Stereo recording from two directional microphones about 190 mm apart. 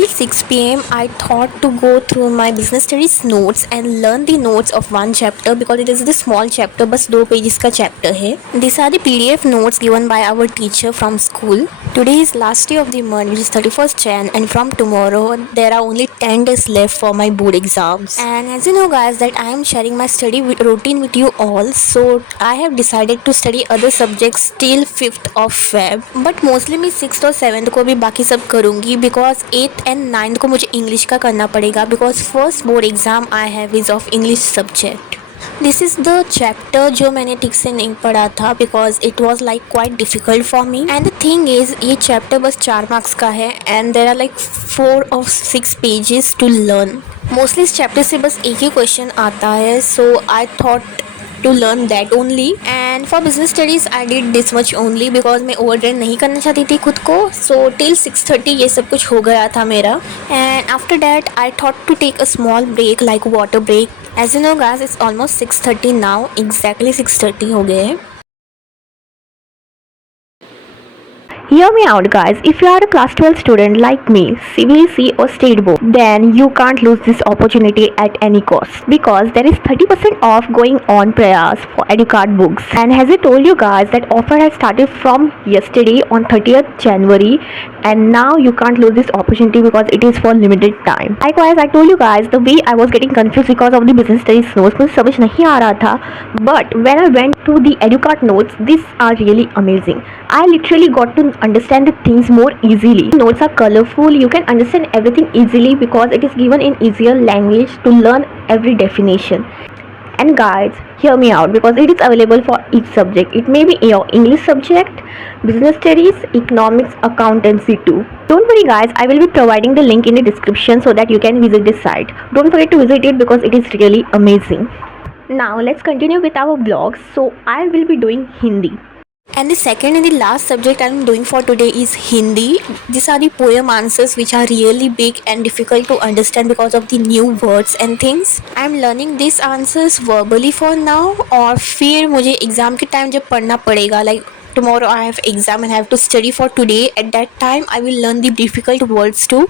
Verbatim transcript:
six p m I thought to go through my business studies notes and learn the notes of one chapter because it is the small chapter, बस दो pages का chapter है. These are the P D F notes given by our teacher from school. Today is last day of the month, which is thirty-first January, and from tomorrow there are only ten days left for my board exams. And as you know guys that I am sharing my study routine with you all, so I have decided to study other subjects till fifth of Feb, but mostly मैं sixth और seventh को भी बाकी सब करूँगी because eighth and ninth को मुझे English का करना पड़ेगा because first board exam I have is of English subject. This is the chapter जो मैंने ठीक से नहीं पढ़ा था because it was like quite difficult for me. And the thing is ये chapter बस चार marks का है and there are like four or six pages to learn. Mostly इस chapter से बस एक ही question आता है, so I thought to learn that only. And for business studies I did this much only because मैं overtrain नहीं करना चाहती थी खुद को, so till six thirty ये सब कुछ हो गया था मेरा. And after that I thought to take a small break like water break. As you know guys it's almost six thirty now, exactly six thirty हो गए. Hear me out guys, if you are a class twelve student like me, C B S E or State Board, then you can't lose this opportunity at any cost because there is thirty percent off going on Prayas for Educard books. And as I told you guys that offer has started from yesterday on thirtieth January, and now you can't lose this opportunity because it is for limited time. Likewise I told you guys the way I was getting confused because of the business studies notes, मुझे समझ नहीं आ रहा था, but when I went to the Educard notes, these are really amazing. I literally got to understand the things more easily. Notes are colorful, you can understand everything easily because it is given in easier language to learn every definition. And guys, hear me out because it is available for each subject. It may be your English subject, business studies, economics, accountancy too. Don't worry guys, I will be providing the link in the description so that you can visit this site. Don't forget to visit it because it is really amazing. Now let's continue with our vlogs. So I will be doing Hindi. And the second and the last subject I am doing for today is Hindi. These are the poem answers which are really big and difficult to understand because of the new words and things. I am learning these answers verbally for now, और फिर मुझे exam के time जब पढ़ना पड़ेगा, like tomorrow I have exam and I have to study for today. At that time I will learn the difficult words too.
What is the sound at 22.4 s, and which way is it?
Speech, 50° left (ahead or behind).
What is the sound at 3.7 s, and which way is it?
Speech, 50° left (ahead or behind).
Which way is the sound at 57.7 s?
45° left (ahead or behind).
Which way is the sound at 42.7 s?
60° left (ahead or behind).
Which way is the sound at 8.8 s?
60° left (ahead or behind).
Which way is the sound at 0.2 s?
55° left (ahead or behind).